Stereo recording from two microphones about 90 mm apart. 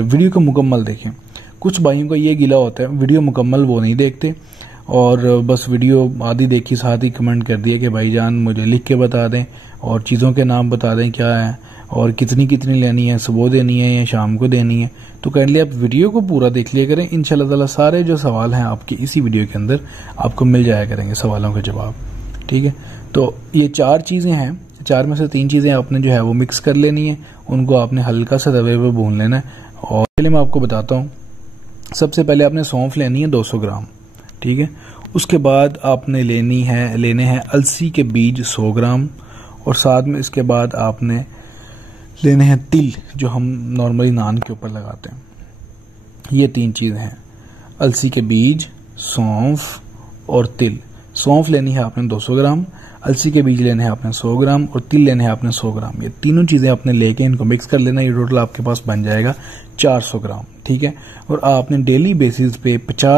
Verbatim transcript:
Video को मुकम्मल देखें। कुछ भाइयों का ये गिला होता है वीडियो मुकम्मल वो नहीं देखते और बस वीडियो आधी देखी साथ ही कमेंट कर दिया कि भाईजान मुझे लिख के बता दें और चीज़ों के नाम बता दें क्या है और कितनी कितनी लेनी है, सुबह देनी है या शाम को देनी है। तो काइंडली आप वीडियो को पूरा देख लिया करें। इंशाल्लाह ताला सारे जो सवाल हैं आपके इसी वीडियो के अंदर आपको मिल जाया करेंगे सवालों के जवाब। ठीक है, तो ये चार चीज़ें हैं, चार में से तीन चीज़ें आपने जो है वो मिक्स कर लेनी है, उनको आपने हल्का सा तवे पे भून लेना है। और पहले मैं आपको बताता हूँ, सबसे पहले आपने सौंफ लेनी है दो सौ ग्राम। ठीक है, उसके बाद आपने लेनी है लेने हैं अलसी के बीज सौ ग्राम और साथ में इसके बाद आपने लेने हैं तिल जो हम नॉर्मली नान के ऊपर लगाते हैं। ये तीन चीज़ें हैं, अलसी के बीज, सौंफ और तिल। सौंफ लेनी है आपने दो सौ ग्राम, अलसी के बीज लेने हैं आपने सौ ग्राम और तिल लेने हैं आपने सौ ग्राम। ये तीनों चीज़ें आपने लेके इनको मिक्स कर लेना। ये टोटल आपके पास बन जाएगा चार सौ ग्राम। ठीक है, और आपने डेली बेसिस पे पचास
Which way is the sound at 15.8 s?
50° right (ahead or behind).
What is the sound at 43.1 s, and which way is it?
Speech, 15° right (ahead or behind).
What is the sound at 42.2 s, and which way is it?
Speech, centre (ahead or behind).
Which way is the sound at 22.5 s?
50° right (ahead or behind).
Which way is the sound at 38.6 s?
20° right (ahead or behind).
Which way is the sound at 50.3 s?
20° right (ahead or behind).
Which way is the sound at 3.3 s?
15° right (ahead or behind).